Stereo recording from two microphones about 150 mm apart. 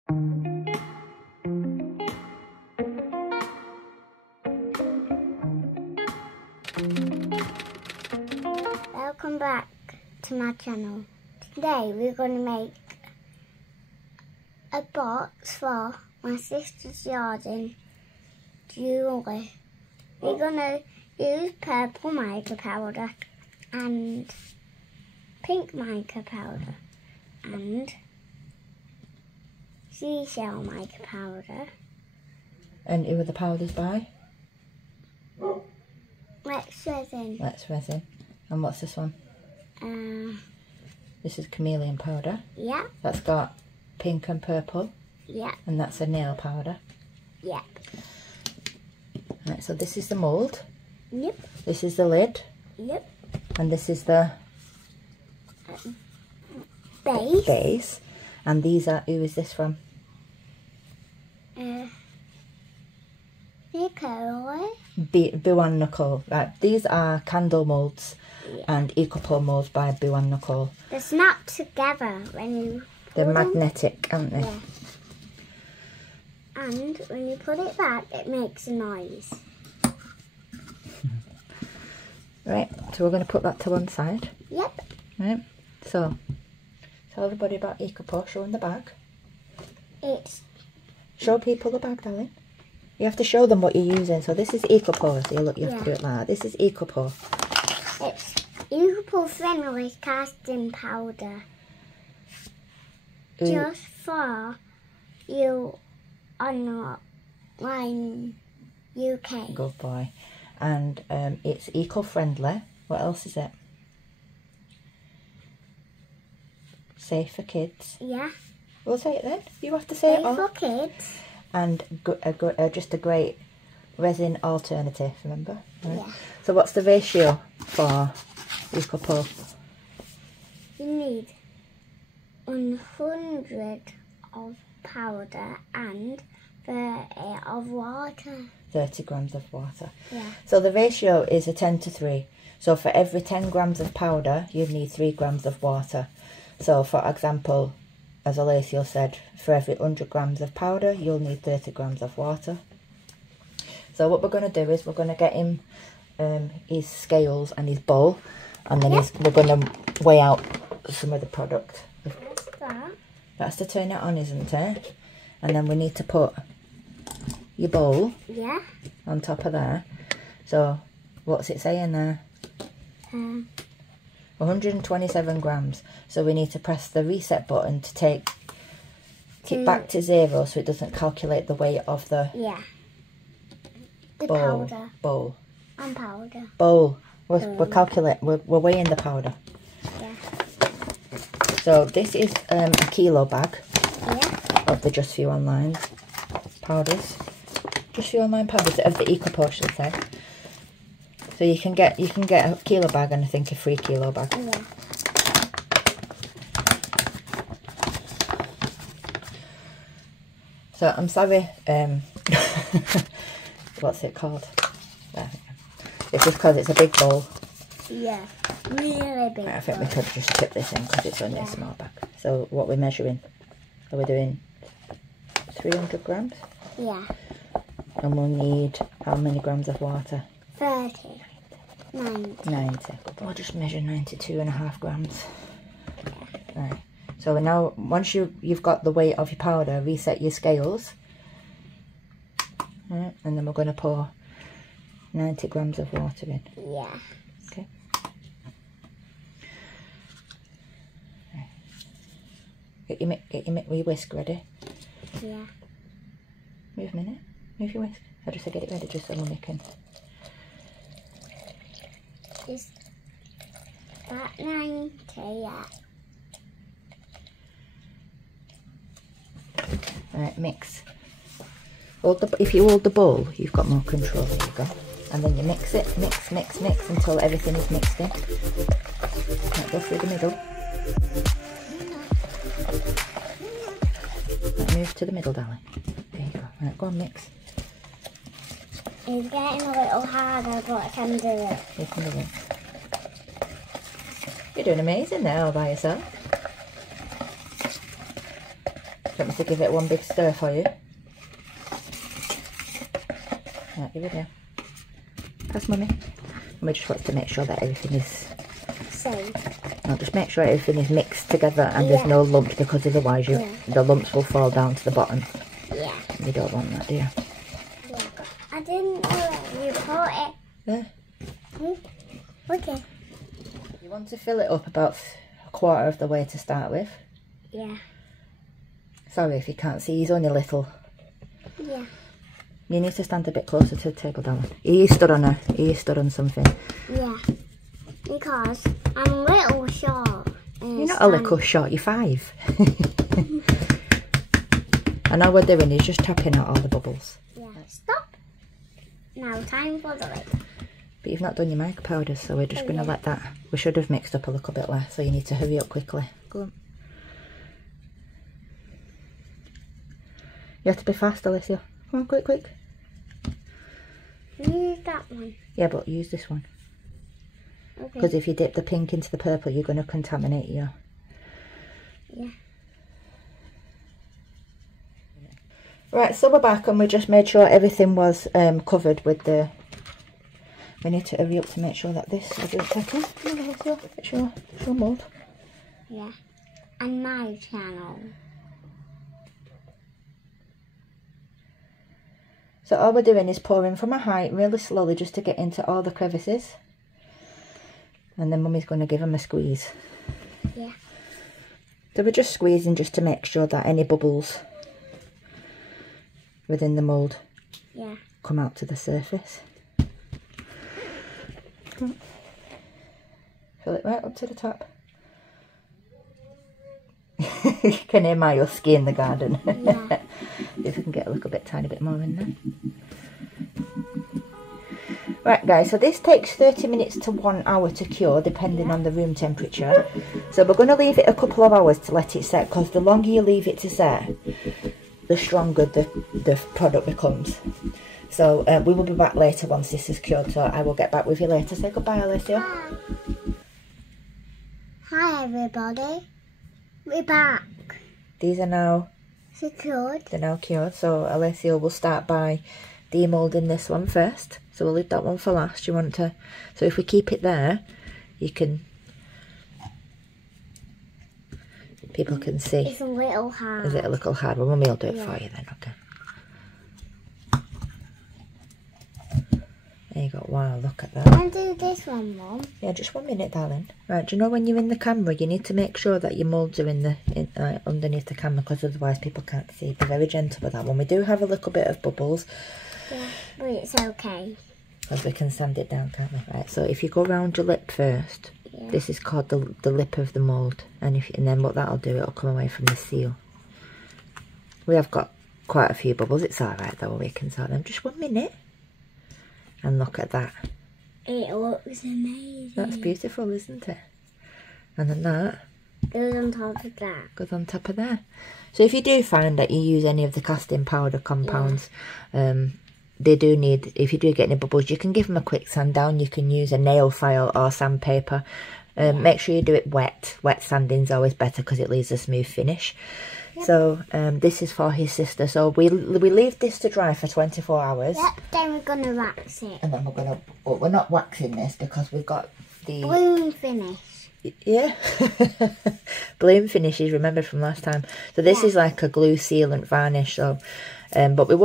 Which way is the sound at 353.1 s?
5° left (ahead or behind).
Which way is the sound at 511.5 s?
5° left (ahead or behind).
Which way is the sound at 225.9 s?
20° left (ahead or behind).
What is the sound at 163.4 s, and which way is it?
Speech, 35° left (ahead or behind).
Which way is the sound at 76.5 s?
15° right (ahead or behind).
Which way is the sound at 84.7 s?
5° left (ahead or behind).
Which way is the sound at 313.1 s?
5° right (ahead or behind).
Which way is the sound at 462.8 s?
35° right (ahead or behind).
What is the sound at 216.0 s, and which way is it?
Speech, 20° left (ahead or behind).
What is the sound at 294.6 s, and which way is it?
Stir, 30° left (ahead or behind).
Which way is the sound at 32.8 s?
35° left (ahead or behind).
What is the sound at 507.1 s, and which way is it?
Speech, 5° right (ahead or behind).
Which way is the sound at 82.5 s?
15° left (ahead or behind).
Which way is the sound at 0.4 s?
50° right (ahead or behind).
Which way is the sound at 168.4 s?
15° right (ahead or behind).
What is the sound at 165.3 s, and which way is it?
Speech, 25° left (ahead or behind).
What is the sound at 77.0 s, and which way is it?
A child's voice, 15° right (ahead or behind).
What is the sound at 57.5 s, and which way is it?
Speech, 20° left (ahead or behind).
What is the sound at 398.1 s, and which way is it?
Speech, 25° left (ahead or behind).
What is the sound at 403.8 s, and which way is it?
Speech, 35° left (ahead or behind).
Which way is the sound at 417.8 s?
30° left (ahead or behind).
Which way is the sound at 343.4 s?
10° right (ahead or behind).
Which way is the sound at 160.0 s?
30° left (ahead or behind).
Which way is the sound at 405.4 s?
30° left (ahead or behind).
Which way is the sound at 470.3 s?
15° left (ahead or behind).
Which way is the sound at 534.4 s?
25° left (ahead or behind).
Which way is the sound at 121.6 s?
35° left (ahead or behind).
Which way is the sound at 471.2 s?
25° right (ahead or behind).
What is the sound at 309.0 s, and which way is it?
Chopping, 30° right (ahead or behind).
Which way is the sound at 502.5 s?
20° left (ahead or behind).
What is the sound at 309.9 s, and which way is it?
Speech, 15° right (ahead or behind).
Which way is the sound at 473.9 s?
10° left (ahead or behind).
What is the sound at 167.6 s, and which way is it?
Speech, 15° left (ahead or behind).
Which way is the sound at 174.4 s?
25° left (ahead or behind).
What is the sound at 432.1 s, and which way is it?
Speech, 40° left (ahead or behind).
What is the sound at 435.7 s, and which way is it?
Speech, 30° left (ahead or behind).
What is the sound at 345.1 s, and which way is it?
Speech, 30° left (ahead or behind).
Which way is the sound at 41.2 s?
35° left (ahead or behind).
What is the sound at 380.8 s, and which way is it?
Speech, 40° left (ahead or behind).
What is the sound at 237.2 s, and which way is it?
Speech, 15° left (ahead or behind).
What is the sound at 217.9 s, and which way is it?
A child's voice, 20° right (ahead or behind).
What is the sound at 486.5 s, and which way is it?
Speech, 20° left (ahead or behind).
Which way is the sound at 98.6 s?
5° right (ahead or behind).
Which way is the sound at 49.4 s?
15° left (ahead or behind).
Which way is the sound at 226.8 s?
25° right (ahead or behind).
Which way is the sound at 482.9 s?
15° right (ahead or behind).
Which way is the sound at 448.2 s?
15° left (ahead or behind).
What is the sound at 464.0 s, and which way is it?
Speech, centre (ahead or behind).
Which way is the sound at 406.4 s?
25° left (ahead or behind).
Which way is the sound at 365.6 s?
10° left (ahead or behind).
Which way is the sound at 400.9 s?
30° left (ahead or behind).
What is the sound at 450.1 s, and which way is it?
Speech, 20° left (ahead or behind).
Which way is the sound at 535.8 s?
15° left (ahead or behind).